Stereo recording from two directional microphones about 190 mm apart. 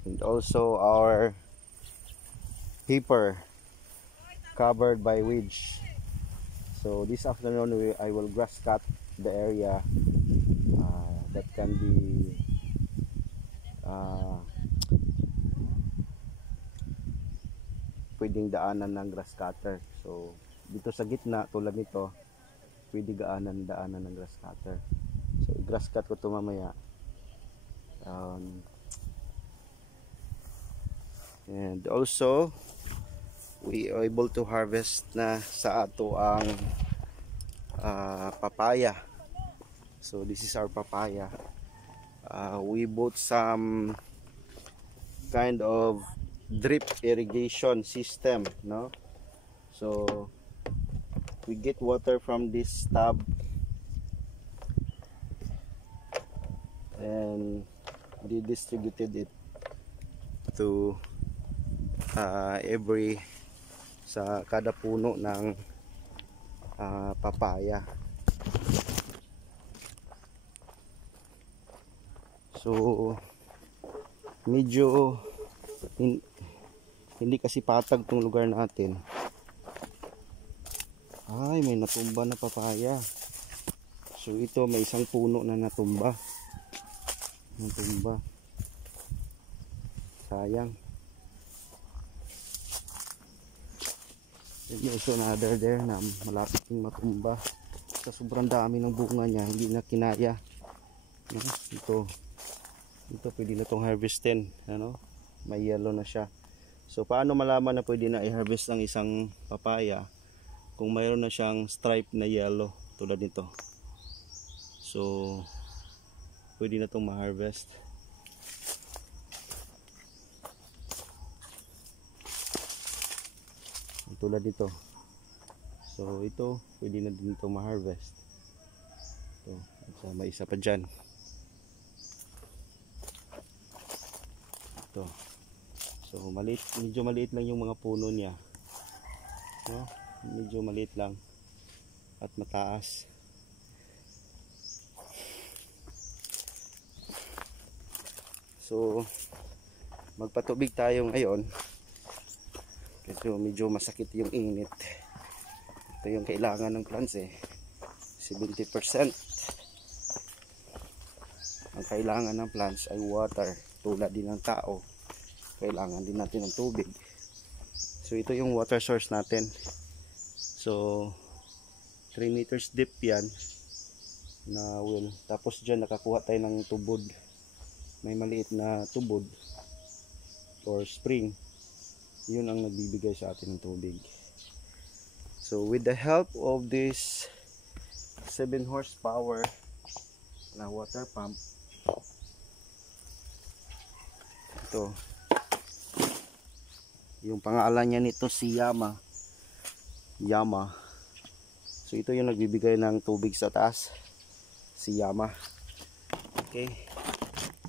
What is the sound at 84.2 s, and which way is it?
Speech, 45° right (ahead or behind).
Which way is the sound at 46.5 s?
10° right (ahead or behind).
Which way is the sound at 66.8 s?
15° right (ahead or behind).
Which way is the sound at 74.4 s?
25° right (ahead or behind).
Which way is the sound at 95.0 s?
45° right (ahead or behind).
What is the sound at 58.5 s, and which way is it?
Speech, 15° right (ahead or behind).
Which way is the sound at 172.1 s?
45° left (ahead or behind).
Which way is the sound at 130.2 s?
45° right (ahead or behind).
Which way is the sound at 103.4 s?
40° right (ahead or behind).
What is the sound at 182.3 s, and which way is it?
Speech, 35° left (ahead or behind).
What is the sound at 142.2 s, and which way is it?
Speech, 35° right (ahead or behind).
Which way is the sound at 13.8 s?
25° left (ahead or behind).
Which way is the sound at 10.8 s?
30° left (ahead or behind).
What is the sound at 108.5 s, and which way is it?
Speech, 35° right (ahead or behind).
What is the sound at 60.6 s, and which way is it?
Speech, 15° right (ahead or behind).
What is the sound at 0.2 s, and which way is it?
Speech, 10° left (ahead or behind).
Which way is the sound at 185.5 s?
5° left (ahead or behind).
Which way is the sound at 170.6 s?
30° left (ahead or behind).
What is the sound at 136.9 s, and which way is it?
Speech, 35° right (ahead or behind).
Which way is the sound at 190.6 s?
10° left (ahead or behind).